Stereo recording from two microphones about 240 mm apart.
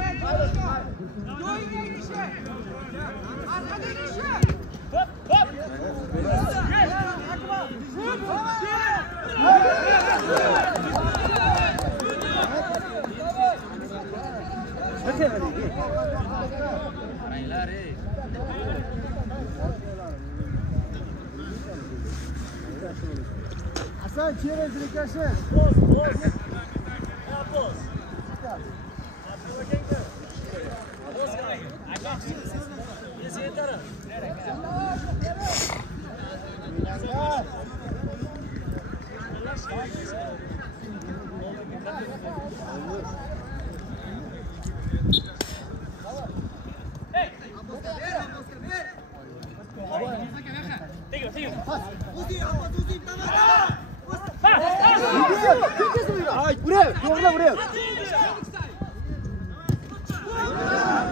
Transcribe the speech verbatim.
Hasan, tira esse cachê. Posso, posso. É a posse. Posso, galera. Aqui. Esse aí, cara. Ay, buraya, buraya, buraya.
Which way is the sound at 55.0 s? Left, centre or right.
Centre.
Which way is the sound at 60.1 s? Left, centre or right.
Centre.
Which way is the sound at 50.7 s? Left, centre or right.
Left.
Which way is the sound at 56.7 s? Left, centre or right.
Centre.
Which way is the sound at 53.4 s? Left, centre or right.
Left.